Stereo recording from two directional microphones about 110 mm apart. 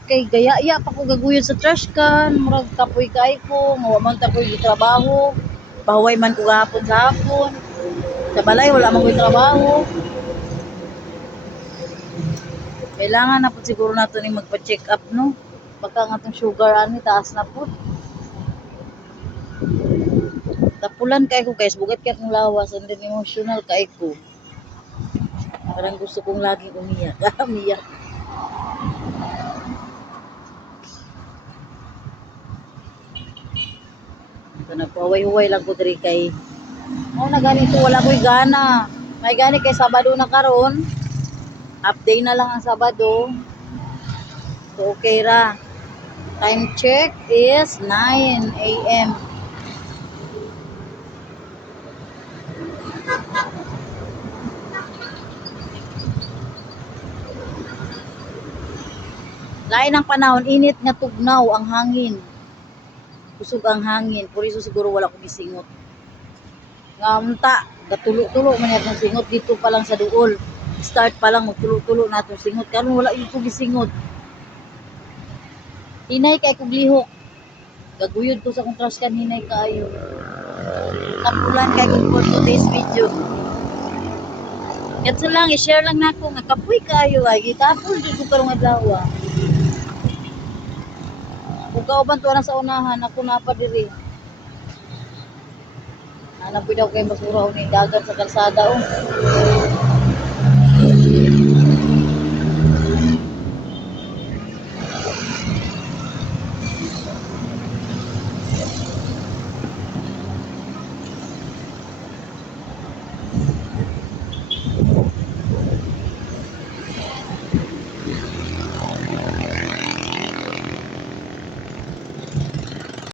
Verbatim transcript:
Kay gaya-ya pa ko gaguyod sa trash can, murag kapoy kay ko, mawa man ta ko'y trabaho. Bahuway man ko gahapon sa hapon. Sa balay wala man ko'y trabaho. Kailangan na po siguro nato ning magpa-check up, no? Baka nga tong sugar ani taas na po. Tapulan kay ko guys, bugat kay akong lawas and then emotional kay ko. Parang gusto kong laging umiyak. Umiyak. So, nagpaway-huway lang ko diri kay oh na ganito wala ko'y gana. May gani kay Sabado na karon. Half day na lang ang Sabado. So okay ra. Time check is nine A M Lain ang panahon, init nga tugnaw ang hangin. Kusog ang hangin, por iso siguro wala ko gisingot. Ngamta, gatulo-tulo man yatong singot dito pa lang sa duol. Start pa lang magtulo-tulo natong singot. Karon wala yung ko gisingot. Hinay kay ko glihok. Gaguyod ko sa kong trash can, hinay kaayo. Tapulan kay ko for today's video. Ito lang, i-share lang na ako nga kapoy kaayo ay gitapol dito karong adlaw. Kung kauban to na sa unahan, ako na pa diri. Hanap po daw kayo basura o ni dagat sa kalsada. Oh.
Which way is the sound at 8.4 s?
20° left (ahead or behind).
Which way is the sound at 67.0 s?
20° left (ahead or behind).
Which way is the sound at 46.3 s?
35° left (ahead or behind).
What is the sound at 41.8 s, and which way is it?
Speech, 30° left (ahead or behind).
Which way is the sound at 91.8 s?
30° left (ahead or behind).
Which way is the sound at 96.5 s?
35° left (ahead or behind).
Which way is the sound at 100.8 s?
15° left (ahead or behind).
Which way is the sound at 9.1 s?
45° left (ahead or behind).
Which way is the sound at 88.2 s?
50° left (ahead or behind).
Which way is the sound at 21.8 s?
30° left (ahead or behind).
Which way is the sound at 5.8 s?
20° left (ahead or behind).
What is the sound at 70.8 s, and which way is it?
Speech, 20° left (ahead or behind).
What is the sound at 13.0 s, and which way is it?
Speech, 25° left (ahead or behind).